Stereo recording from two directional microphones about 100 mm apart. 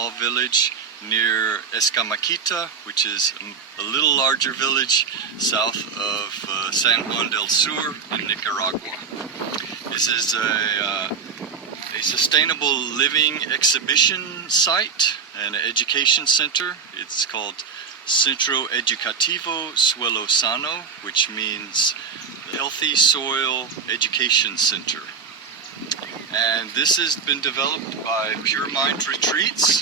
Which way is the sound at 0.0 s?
35° left (ahead or behind).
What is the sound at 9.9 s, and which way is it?
Speech, 45° left (ahead or behind).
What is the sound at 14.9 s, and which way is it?
Speech, 45° left (ahead or behind).